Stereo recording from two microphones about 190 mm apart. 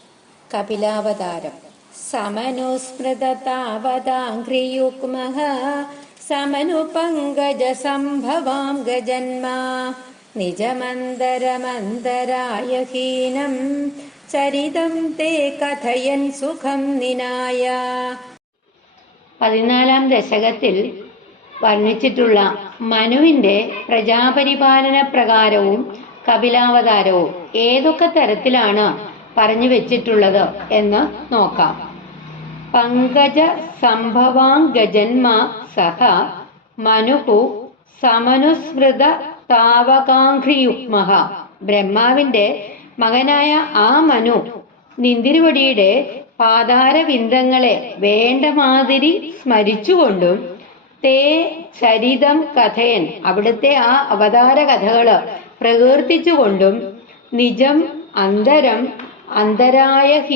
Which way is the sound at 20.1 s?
45° left (ahead or behind).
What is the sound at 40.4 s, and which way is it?
A woman's voice, 50° left (ahead or behind).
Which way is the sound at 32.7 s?
50° left (ahead or behind).